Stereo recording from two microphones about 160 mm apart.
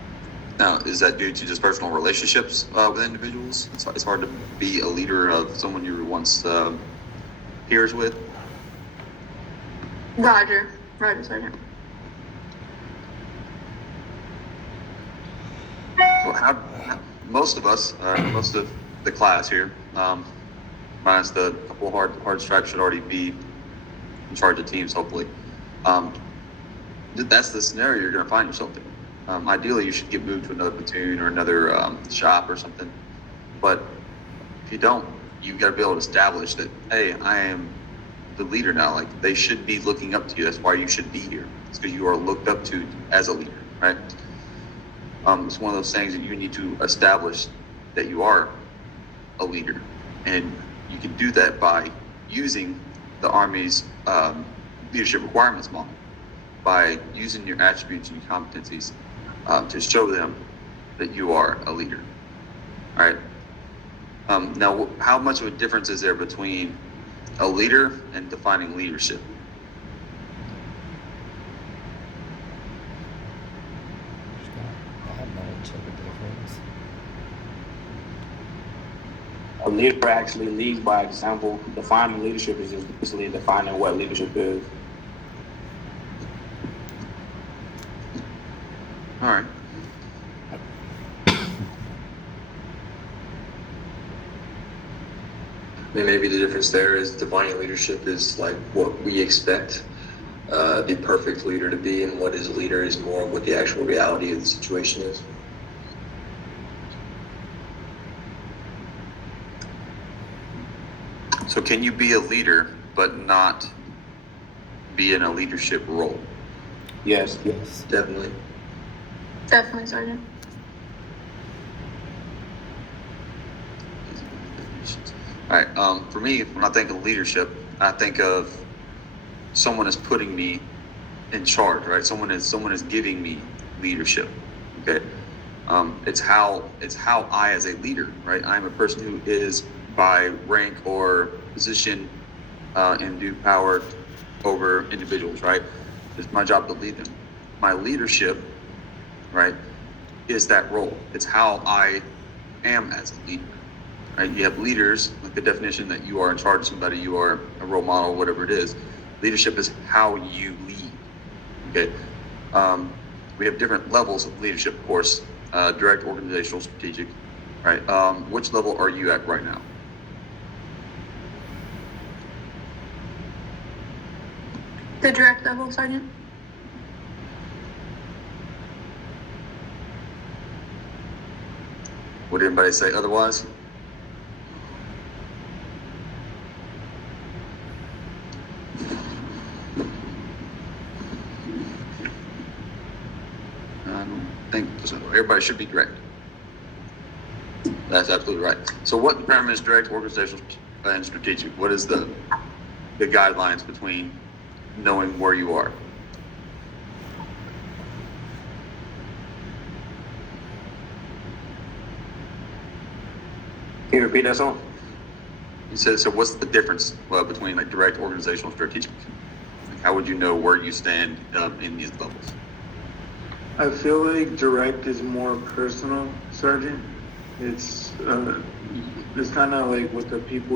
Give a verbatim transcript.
Now, is that due to just personal relationships uh, with individuals? It's, it's hard to be a leader of someone you were once uh, peers with. Roger. Roger, Sergeant. Well, how, how, most of us, uh, most of the class here, um, minus the couple of hard hard stripes, should already be in charge of teams, hopefully. Um, that's the scenario you're going to find yourself in. Um, ideally, you should get moved to another platoon or another um, shop or something. But if you don't, you've got to be able to establish that, hey, I am the leader now. Like, they should be looking up to you. That's why you should be here. It's because you are looked up to as a leader, right? Um, it's one of those things that you need to establish that you are a leader. And you can do that by using the Army's um, leadership requirements model, by using your attributes and your competencies um, to show them that you are a leader. All right. Um, now, how much of a difference is there between a leader and defining leadership? A leader actually leads by example. Defining leadership is just basically defining what leadership is. All right. Maybe the difference there is defining leadership is like what we expect uh, the perfect leader to be, and what is a leader is more what the actual reality of the situation is. So can you be a leader but not be in a leadership role? Yes, yes, definitely. Definitely, Sergeant. All right. Um, for me, when I think of leadership, I think of someone is putting me in charge, right? Someone is someone is giving me leadership. Okay. Um, it's how it's how I, as a leader, right? I'm a person who is by rank or position uh, and due power over individuals, right? It's my job to lead them. My leadership, right, is that role. It's how I am as a leader, right? You have leaders, like the definition that you are in charge of somebody, you are a role model, whatever it is. Leadership is how you lead, okay? Um, we have different levels of leadership, of course, uh, direct, organizational, strategic, right? Um, which level are you at right now? The direct level, Sergeant. Would anybody say otherwise? I don't think so. Everybody should be direct. That's absolutely right. So what determines direct, organizational, and strategic? What is the the guidelines between knowing where you are? Can you repeat that song? You said, so what's the difference well, between like direct, organizational, strategic? Like, how would you know where you stand um, in these levels? I feel like direct is more personal, Sergeant. It's uh, it's kind of like what the people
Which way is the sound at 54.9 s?
20° right (ahead or behind).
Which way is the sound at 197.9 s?
15° right (ahead or behind).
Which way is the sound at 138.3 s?
15° right (ahead or behind).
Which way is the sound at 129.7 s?
15° right (ahead or behind).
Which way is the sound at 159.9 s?
15° right (ahead or behind).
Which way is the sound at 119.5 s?
20° right (ahead or behind).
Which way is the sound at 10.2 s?
20° right (ahead or behind).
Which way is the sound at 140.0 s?
15° right (ahead or behind).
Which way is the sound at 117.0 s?
15° right (ahead or behind).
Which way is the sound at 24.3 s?
20° right (ahead or behind).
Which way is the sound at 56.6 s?
20° right (ahead or behind).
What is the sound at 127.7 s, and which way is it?
Speech, 15° right (ahead or behind).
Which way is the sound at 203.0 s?
15° right (ahead or behind).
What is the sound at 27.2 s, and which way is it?
A man's voice, 20° right (ahead or behind).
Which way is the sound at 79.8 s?
20° right (ahead or behind).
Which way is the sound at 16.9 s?
20° right (ahead or behind).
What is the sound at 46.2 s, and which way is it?
A man's voice, 20° right (ahead or behind).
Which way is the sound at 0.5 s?
20° right (ahead or behind).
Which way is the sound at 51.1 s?
20° right (ahead or behind).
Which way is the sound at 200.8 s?
15° right (ahead or behind).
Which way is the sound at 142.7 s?
15° right (ahead or behind).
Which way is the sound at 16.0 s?
15° right (ahead or behind).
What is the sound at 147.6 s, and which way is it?
Speech, 20° right (ahead or behind).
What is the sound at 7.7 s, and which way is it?
Speech, 20° right (ahead or behind).